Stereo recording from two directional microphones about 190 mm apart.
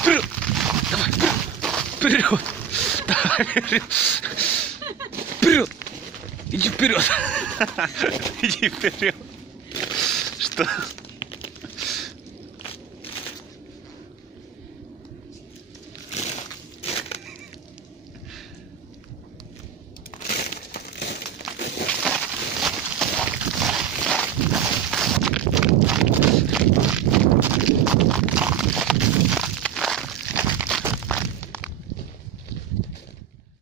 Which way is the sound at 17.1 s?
30° left (ahead or behind).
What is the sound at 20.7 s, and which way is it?
Crumpling, 60° left (ahead or behind).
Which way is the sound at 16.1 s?
35° left (ahead or behind).